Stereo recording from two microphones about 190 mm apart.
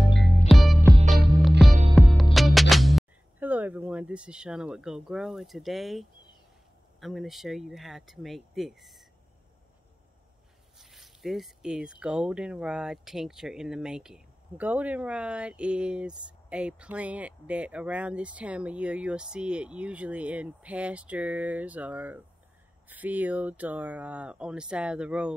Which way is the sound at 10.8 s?
Centre (ahead or behind).